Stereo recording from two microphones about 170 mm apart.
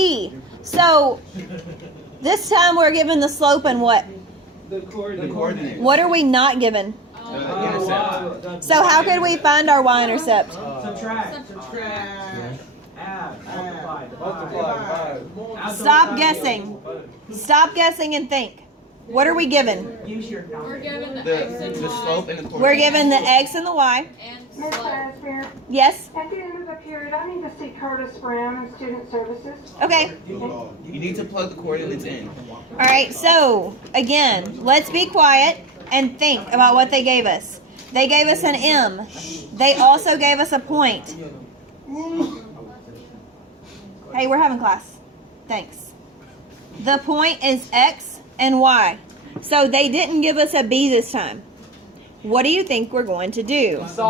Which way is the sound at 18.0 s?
40° right (ahead or behind).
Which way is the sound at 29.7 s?
40° right (ahead or behind).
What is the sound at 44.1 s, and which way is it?
A woman's voice, 45° right (ahead or behind).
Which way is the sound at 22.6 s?
40° right (ahead or behind).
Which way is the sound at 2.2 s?
20° right (ahead or behind).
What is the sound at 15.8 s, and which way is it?
A woman's voice, 45° right (ahead or behind).